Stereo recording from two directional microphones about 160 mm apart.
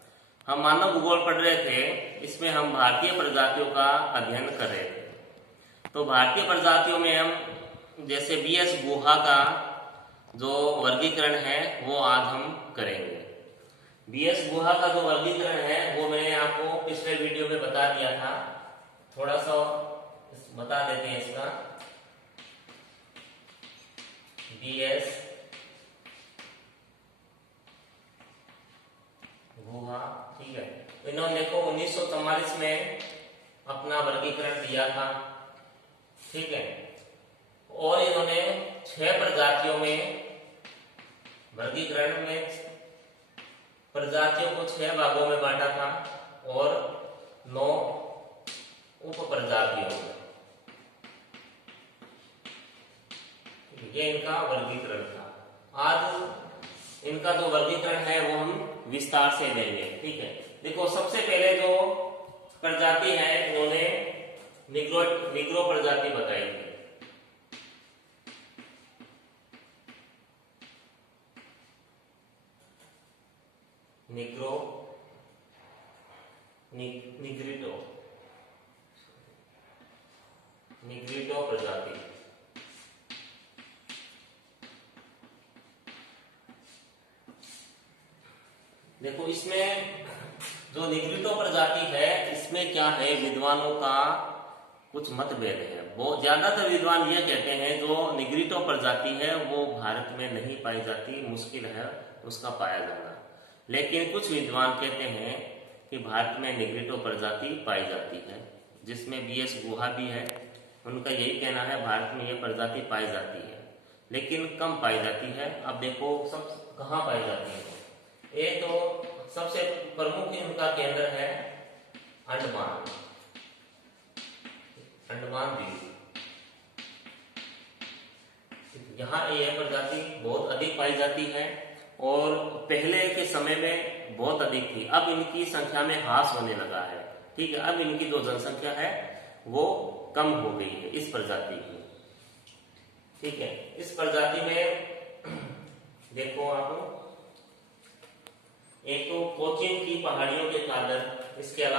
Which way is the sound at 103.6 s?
10° left (ahead or behind).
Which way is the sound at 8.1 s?
Centre (ahead or behind).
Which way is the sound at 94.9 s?
15° left (ahead or behind).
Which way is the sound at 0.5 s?
10° left (ahead or behind).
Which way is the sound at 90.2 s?
15° left (ahead or behind).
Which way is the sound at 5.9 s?
10° left (ahead or behind).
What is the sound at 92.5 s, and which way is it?
Speech, 30° left (ahead or behind).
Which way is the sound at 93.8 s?
5° left (ahead or behind).